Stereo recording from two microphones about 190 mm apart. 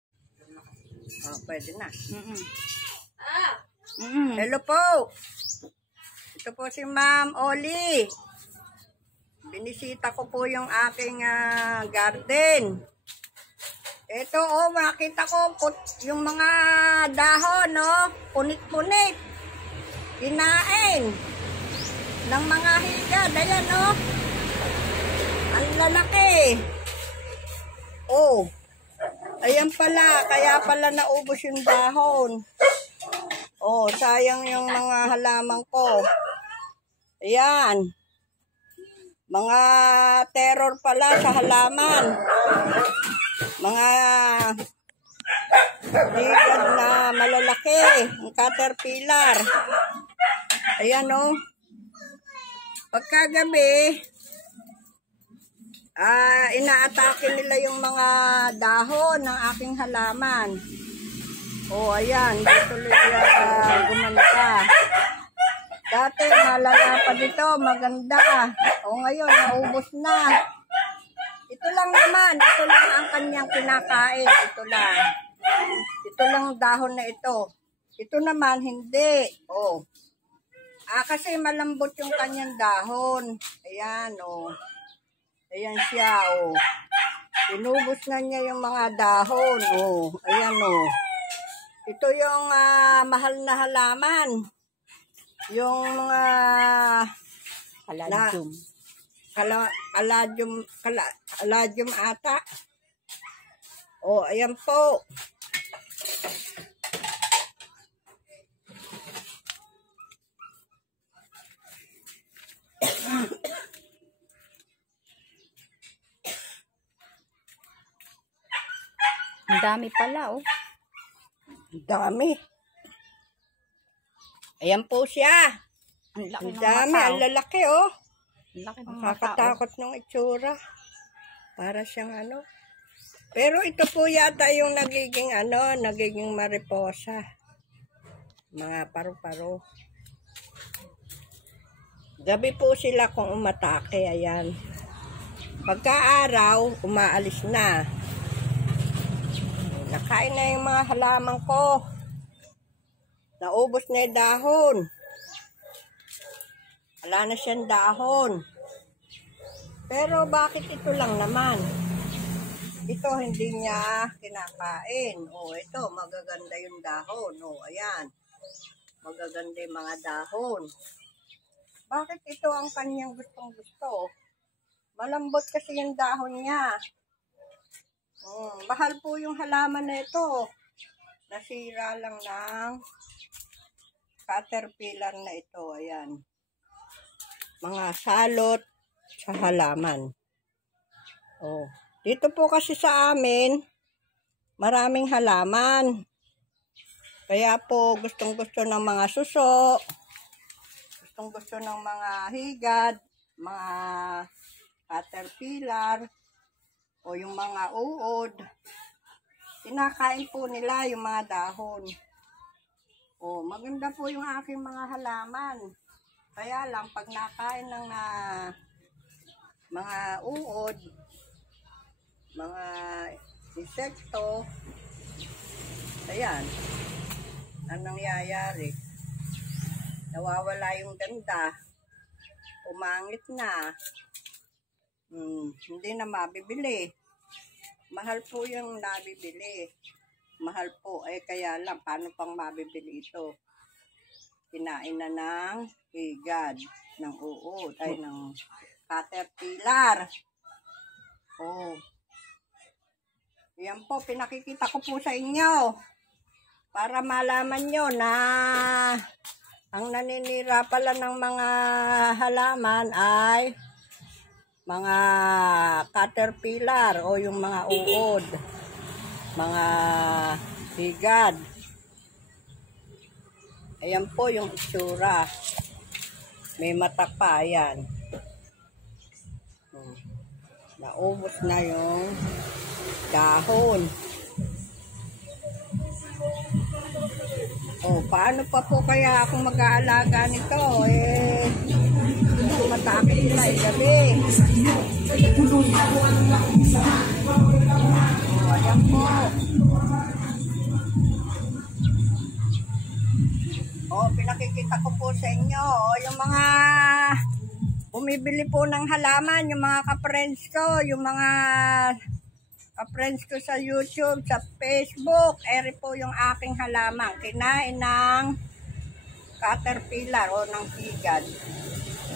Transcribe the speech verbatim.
Oh, pwede na. Mm-mm. Mm-mm. Hello po. Ito po si Ma'am Oli. Binisita ko po yung aking uh, garden. Ito, oh, makita ko put, yung mga dahon, no? Punit-punit. Kinain ng mga higad. Ayan, no? Ang lalaki. Oh. Ayan pala, kaya pala naubos yung dahon. Oh, sayang yung mga halaman ko. Ayan. Mga terror pala sa halaman. Mga higad na malalaki. Ang caterpillar. Ayan, oh. Pagkagabi, Ah, uh, inaatake nila yung mga dahon ng aking halaman. Oh, ayan, tuloy uh, gumanda. Dati malala pa dito, maganda. O ngayon, naubos na. Ito lang naman, ito lang ang kanyang kinakain. Ito lang. Ito lang dahon na ito. Ito naman, hindi. Oh. Ah, kasi malambot yung kanyang dahon. Ayan, oh. Ayan siya, oh. Inubos na niya yung mga dahon, oh. Ayan, oh. Ito yung uh, mahal na halaman. Yung mga uh, caladium. Kala, caladium, kala, caladium ata. Oh, ayan po. Ang dami pala, oh. Ang dami. Ayan po siya. Ang laki ng dami, ang lalaki, oh. Ang laki ng nakakatakot ng itsura. Para siyang ano. Pero ito po yata yung nagiging ano, nagiging mariposa. Mga paru-paro. Gabi po sila kung umatake, ayan. Pagka-araw, umaalis na. Nakain na yung mga halaman ko. Naubos na yung dahon. Wala na siyang dahon. Pero bakit ito lang naman? Ito hindi niya kinakain. O ito, magaganda yung dahon. O ayan. Magaganda yung mga dahon. Bakit ito ang kanyang gustong gusto? Malambot kasi yung dahon niya. Hmm, bahal po yung halaman na ito. Nasira lang ng caterpillar na ito. Ayan. Mga salot sa halaman. Oh. Dito po kasi sa amin, maraming halaman. Kaya po gustong-gusto ng mga suso, gustong-gusto ng mga higad, mga caterpillar, o yung mga uod. Kinakain po nila yung mga dahon. O, maganda po yung aking mga halaman. Kaya lang, pag nakain ng uh, mga uod, mga insekto, ayan, anong nangyayari? Nawawala yung ganda. Umangit na. Hmm, hindi na mabibili. Mahal po yung nabibili. Mahal po. Eh, kaya lang, paano pang mabibili ito? Kinain na ng higad, ng uod, ay ng caterpillar. Oh. Yan po, pinakikita ko po sa inyo. Para malaman nyo na ang naninira pala ng mga halaman ay mga caterpillar o yung mga uod, mga higad. Ayan po yung itsura. May mata pa, ayan. Hmm. Naubos na yung dahon. Oh, paano pa po kaya ako mag-aalaga nito? Eh, matakit na eh, gabi. Oh, ayan po. Oh, pinakikita ko po sa inyo. Oh, yung mga bumibili po ng halaman, yung mga ka-friends ko, yung mga ka-friends ko sa YouTube, sa Facebook, eri po yung aking halaman. Kinain ng caterpillar o ng higad.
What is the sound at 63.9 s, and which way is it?
Speech, 10° left (ahead or behind).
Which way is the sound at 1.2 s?
Centre (ahead or behind).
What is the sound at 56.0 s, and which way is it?
Speech, 55° left (ahead or behind).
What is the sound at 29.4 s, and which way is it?
Speech, 40° left (ahead or behind).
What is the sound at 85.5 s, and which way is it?
A woman's voice, 10° left (ahead or behind).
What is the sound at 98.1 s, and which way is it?
Speech, 30° left (ahead or behind).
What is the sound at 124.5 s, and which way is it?
A man's voice, 30° left (ahead or behind).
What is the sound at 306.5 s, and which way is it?
Cat, centre (ahead or behind).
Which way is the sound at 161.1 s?
25° left (ahead or behind).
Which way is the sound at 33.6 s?
35° left (ahead or behind).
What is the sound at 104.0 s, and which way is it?
Speech, 35° left (ahead or behind).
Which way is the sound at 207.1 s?
5° right (ahead or behind).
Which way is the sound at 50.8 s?
45° left (ahead or behind).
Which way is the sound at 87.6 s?
10° left (ahead or behind).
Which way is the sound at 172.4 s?
15° left (ahead or behind).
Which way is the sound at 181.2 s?
Centre (ahead or behind).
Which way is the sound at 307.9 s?
10° left (ahead or behind).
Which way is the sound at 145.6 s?
40° left (ahead or behind).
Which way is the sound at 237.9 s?
10° left (ahead or behind).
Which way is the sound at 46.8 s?
35° left (ahead or behind).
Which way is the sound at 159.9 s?
25° left (ahead or behind).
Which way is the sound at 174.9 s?
5° right (ahead or behind).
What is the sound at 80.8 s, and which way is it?
A woman's voice, 10° left (ahead or behind).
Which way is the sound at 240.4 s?
15° left (ahead or behind).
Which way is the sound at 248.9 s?
10° left (ahead or behind).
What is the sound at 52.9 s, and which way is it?
Speech, 55° left (ahead or behind).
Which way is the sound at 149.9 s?
30° left (ahead or behind).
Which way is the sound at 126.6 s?
45° left (ahead or behind).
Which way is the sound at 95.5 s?
25° left (ahead or behind).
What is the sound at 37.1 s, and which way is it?
Speech, 35° left (ahead or behind).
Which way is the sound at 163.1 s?
10° left (ahead or behind).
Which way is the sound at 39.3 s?
40° left (ahead or behind).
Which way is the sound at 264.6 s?
25° left (ahead or behind).